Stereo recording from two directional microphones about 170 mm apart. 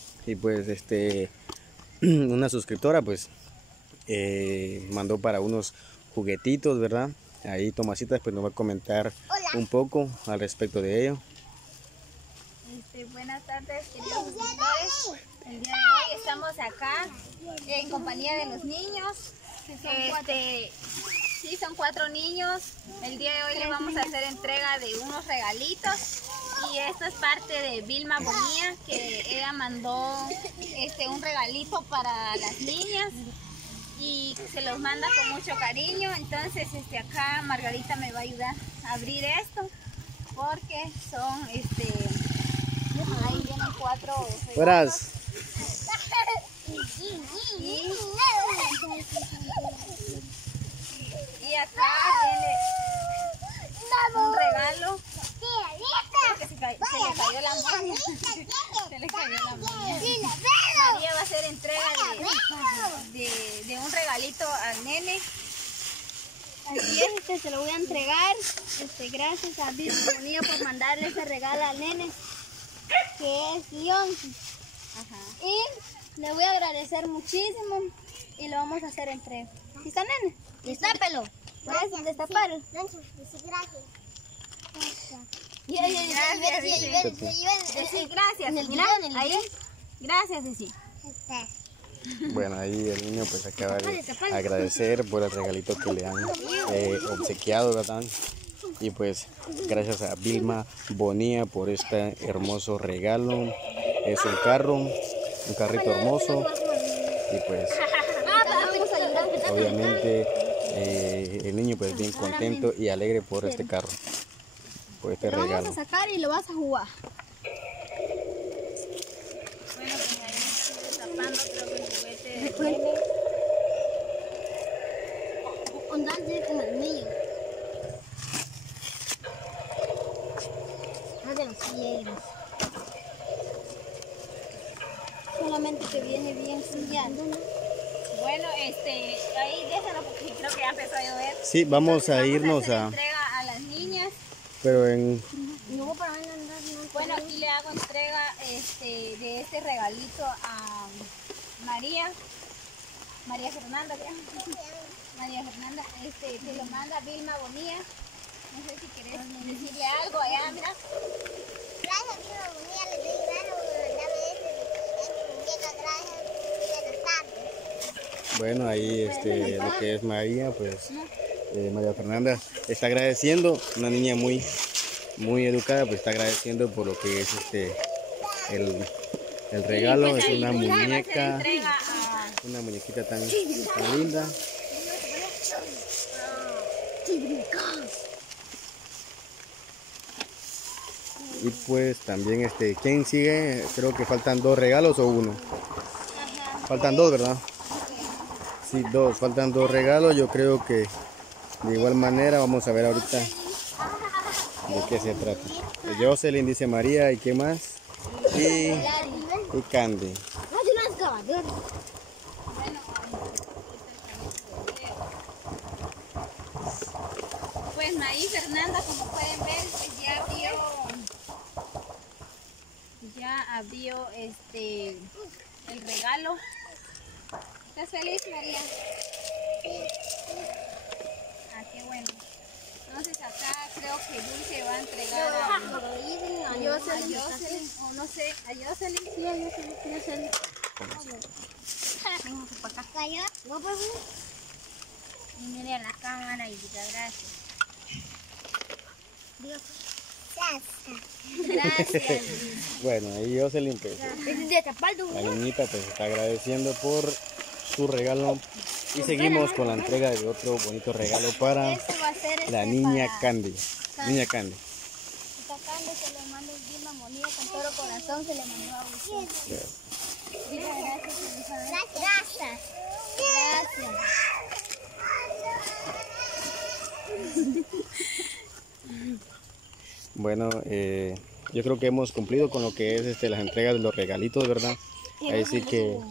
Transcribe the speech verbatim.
y pues este una suscriptora pues eh, mandó para unos juguetitos, ¿verdad? Ahí Tomasita pues nos va a comentar Hola. un poco al respecto de ello. Este, buenas tardes, queridos suscriptores. El día de hoy estamos acá en compañía de los niños. Este, sí, son cuatro niños. El día de hoy les vamos a hacer entrega de unos regalitos. Y esto es parte de Vilma Bonilla, que ella mandó este, un regalito para las niñas. Y se los manda con mucho cariño. Entonces este, acá Margarita me va a ayudar a abrir esto. Porque son, este, ahí vienen cuatro regalos. Y, y acá viene un regalo. Creo que se, cayó, se le cayó la moña. Se le cayó la moña. María va a hacer entrega de, de, de un regalito al nene. Así es, este, se lo voy a entregar. Este, gracias a Vilma Bonilla por mandarle ese regalo al nene, que es León. Ajá. Y le voy a agradecer muchísimo y lo vamos a hacer entrega. ¿Sí está, nene? Destápelo. Gracias, destaparlo. Gracias. Gracias. Decir gracias. Mira, ahí. Gracias, decir. Bueno, ahí el niño pues acaba de agradecer por el regalito que le han eh, obsequiado, ¿verdad? Y pues gracias a Vilma Bonilla por este hermoso regalo. Es un carro, un carrito hermoso. Y pues obviamente eh, el niño pues bien contento y alegre por este carro, por este regalo. Lo vamos a sacar y lo vas a jugar. Bueno, pues ahí estoy destapando, creo que el juguete de nene. Andate con el niño. Hazle los pies. Solamente que viene bien sellando, ¿no? Bueno, este, ahí déjenlo porque creo que ya empezó a llover. Sí, vamos Entonces, a irnos vamos a... a entrega a las niñas. Pero en... No, para andar, no, bueno, aquí le hago entrega este, de este regalito a María. María Fernanda, ¿verdad? María Fernanda, este, que lo manda Vilma Bonilla. No sé si querés decirle algo allá, mira. Gracias, Vilma Bonilla, le doy gracias por mandarme este muñeca, gracias, buenas tardes. Bueno, ahí este, lo que es María, pues eh, María Fernanda está agradeciendo, una niña muy muy educada, pues está agradeciendo por lo que es este el, el regalo, sí, pues es una muñeca, una muñequita tan, tan linda. Y pues también este, ¿quién sigue? Creo que faltan dos regalos o uno. Faltan dos, ¿verdad? Sí, dos, faltan dos regalos. Yo creo que de igual manera vamos a ver ahorita de qué se trata. Jocelyn dice María, ¿y qué más? Y, y Candy. Pues María Fernanda, como pueden ver, ya abrió, ya abrió este el regalo. ¿Estás feliz, María? Ah, qué bueno. Entonces acá creo que Dulce va a entregar a, a, a Jocelyn, o no sé, a Jocelyn. Sí, a Jocelyn, Jocelyn. Venga para acá. ¿No, pues? Y mire a la cámara y diga gracias. Dios. Gracias. Bueno, ahí Jocelyn, pues, la niñita pues está agradeciendo por su regalo y seguimos con la entrega de otro bonito regalo para la niña Candy. Niña Candy. Esta Candy se le manda Vilma Bonilla con todo corazón, se le mandó a usted. Gracias. Gracias. Gracias. Bueno, eh, yo creo que hemos cumplido con lo que es este, las entregas de los regalitos, ¿verdad? Así que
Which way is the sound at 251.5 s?
70° left (ahead or behind).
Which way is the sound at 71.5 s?
30° left (ahead or behind).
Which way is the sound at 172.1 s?
10° right (ahead or behind).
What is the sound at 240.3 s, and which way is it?
Crushing, 15° left (ahead or behind).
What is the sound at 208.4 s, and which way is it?
Speech, 15° right (ahead or behind).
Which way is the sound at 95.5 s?
Centre (ahead or behind).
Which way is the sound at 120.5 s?
15° left (ahead or behind).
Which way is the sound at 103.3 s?
15° left (ahead or behind).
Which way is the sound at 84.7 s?
Centre (ahead or behind).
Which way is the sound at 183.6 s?
50° left (ahead or behind).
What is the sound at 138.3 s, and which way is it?
A woman's voice, centre (ahead or behind).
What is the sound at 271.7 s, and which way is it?
Speech, centre (ahead or behind).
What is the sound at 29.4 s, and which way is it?
Speech, 5° left (ahead or behind).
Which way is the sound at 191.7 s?
15° left (ahead or behind).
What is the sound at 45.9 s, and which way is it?
Splash, 25° right (ahead or behind).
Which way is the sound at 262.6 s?
15° left (ahead or behind).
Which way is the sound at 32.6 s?
15° right (ahead or behind).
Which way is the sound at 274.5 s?
55° right (ahead or behind).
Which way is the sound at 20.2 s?
15° left (ahead or behind).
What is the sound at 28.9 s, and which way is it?
Speech, 10° right (ahead or behind).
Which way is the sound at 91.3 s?
Centre (ahead or behind).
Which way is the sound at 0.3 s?
Centre (ahead or behind).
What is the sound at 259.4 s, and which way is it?
A child's voice, 10° left (ahead or behind).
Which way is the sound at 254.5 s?
60° left (ahead or behind).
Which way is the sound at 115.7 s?
20° left (ahead or behind).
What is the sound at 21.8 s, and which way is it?
A woman's voice, 20° left (ahead or behind).